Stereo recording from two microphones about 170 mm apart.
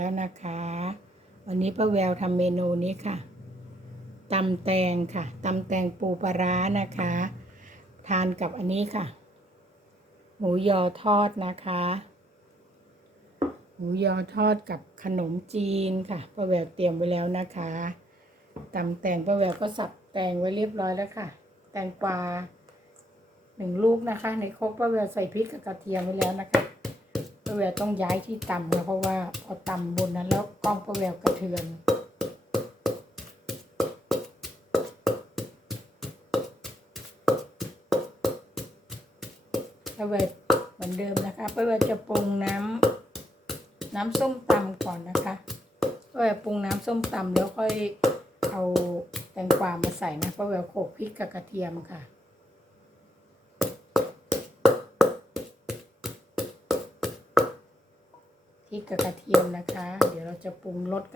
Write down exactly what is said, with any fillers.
แล้วนะคะวันนี้ป้าแววทำเมนูนี้ค่ะตำแตงค่ะตำแตงปูปลาร้านะคะทานกับอันนี้ค่ะหมูยอทอดนะคะหมูยอทอดกับขนมจีนค่ะป้าแววเตรียมไว้แล้วนะคะตำแตงป้าแววก็สับแตงไว้เรียบร้อยแล้วค่ะแตงกวาหนึ่งลูกนะคะในครกป้าแววใส่พริกกับกระเทียมไว้แล้วนะคะป้าแววต้องย้ายที่ตำนะเพราะว่าพอตำบนนั้นแล้วกล้องป้าแววกระเทือนป้าแววเหมือนเดิมนะคะป้าแววจะปรุงน้ำน้ำส้มตำก่อนนะคะป้าแววปรุงน้ำส้มตำแล้วค่อยเอาแตงกวามาใส่นะป้าแววโขลกพริกกับกระเทียมค่ะพริกกับกระเทียมนะคะเดี๋ยวเราจะปรุงรส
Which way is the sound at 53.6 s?
Centre (ahead or behind).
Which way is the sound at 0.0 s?
45° right (ahead or behind).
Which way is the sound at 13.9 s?
80° right.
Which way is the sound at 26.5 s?
Centre (ahead or behind).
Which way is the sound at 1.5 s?
40° right (ahead or behind).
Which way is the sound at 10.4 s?
35° right (ahead or behind).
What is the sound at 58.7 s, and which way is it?
Speech, 5° right (ahead or behind).